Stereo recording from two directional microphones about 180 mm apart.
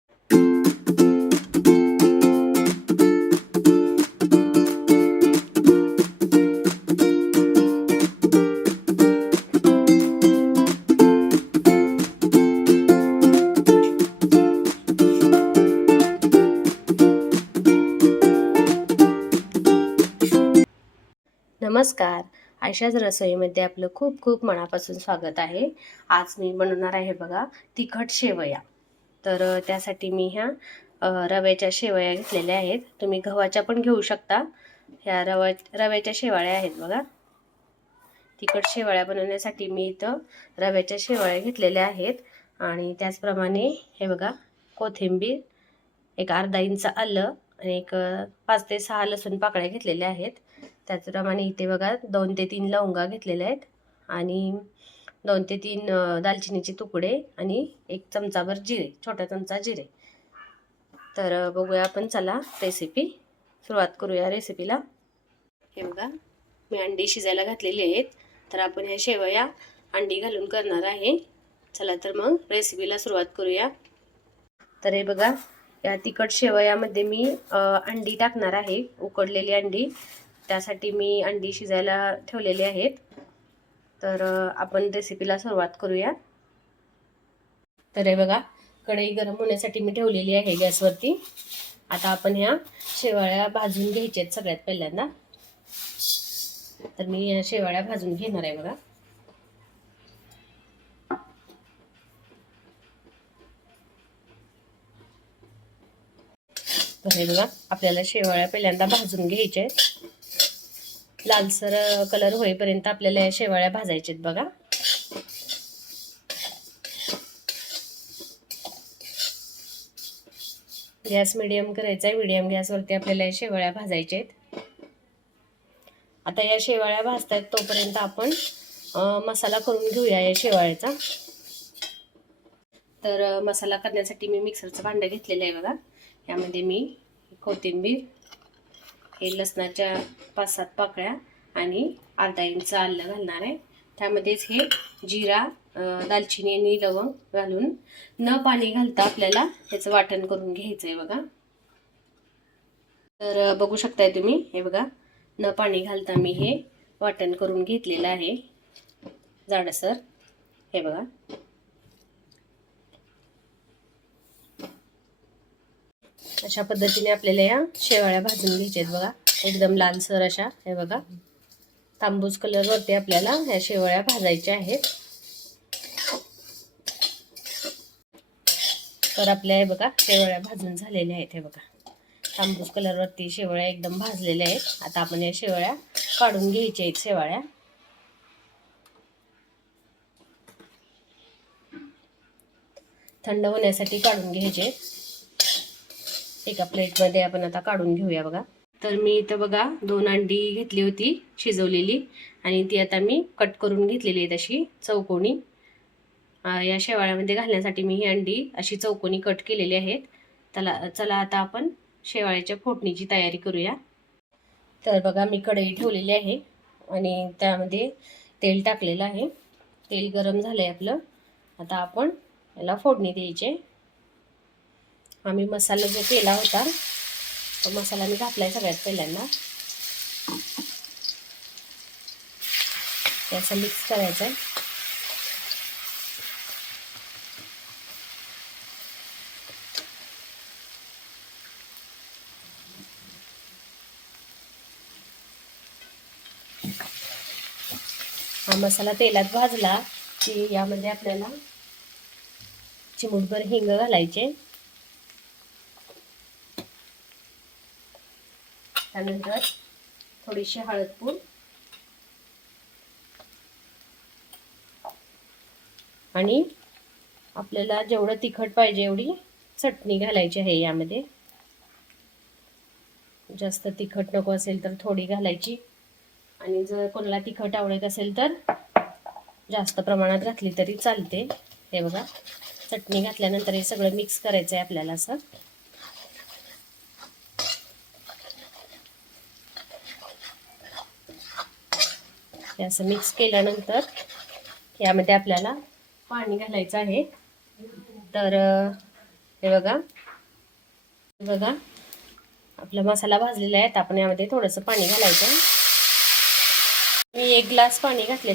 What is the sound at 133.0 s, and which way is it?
Speech, 40° right (ahead or behind).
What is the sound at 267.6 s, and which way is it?
A woman's voice, 25° right (ahead or behind).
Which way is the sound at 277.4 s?
30° right (ahead or behind).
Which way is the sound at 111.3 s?
35° right (ahead or behind).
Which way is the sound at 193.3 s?
25° right (ahead or behind).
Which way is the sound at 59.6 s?
20° left (ahead or behind).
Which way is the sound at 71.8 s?
35° left (ahead or behind).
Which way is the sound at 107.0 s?
25° right (ahead or behind).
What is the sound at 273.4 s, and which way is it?
A woman's voice, 25° right (ahead or behind).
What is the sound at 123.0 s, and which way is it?
Speech, 10° right (ahead or behind).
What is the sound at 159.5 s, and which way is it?
Speech, 40° right (ahead or behind).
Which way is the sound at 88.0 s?
15° right (ahead or behind).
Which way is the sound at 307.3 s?
20° right (ahead or behind).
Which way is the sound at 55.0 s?
15° left (ahead or behind).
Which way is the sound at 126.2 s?
25° right (ahead or behind).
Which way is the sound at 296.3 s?
10° right (ahead or behind).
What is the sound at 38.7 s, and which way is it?
A woman's voice, 10° left (ahead or behind).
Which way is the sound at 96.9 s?
25° right (ahead or behind).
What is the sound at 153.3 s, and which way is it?
Speech, 35° right (ahead or behind).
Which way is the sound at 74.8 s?
15° left (ahead or behind).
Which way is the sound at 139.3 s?
50° right (ahead or behind).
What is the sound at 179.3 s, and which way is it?
Speech, 35° right (ahead or behind).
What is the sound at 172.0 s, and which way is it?
Speech, 25° right (ahead or behind).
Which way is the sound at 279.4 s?
25° right (ahead or behind).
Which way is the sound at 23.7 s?
25° left (ahead or behind).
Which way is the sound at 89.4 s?
20° right (ahead or behind).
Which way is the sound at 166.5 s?
25° right (ahead or behind).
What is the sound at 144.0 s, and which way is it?
Speech, 60° right (ahead or behind).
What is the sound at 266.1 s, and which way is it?
Speech, 20° right (ahead or behind).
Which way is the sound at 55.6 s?
15° left (ahead or behind).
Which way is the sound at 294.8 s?
25° right (ahead or behind).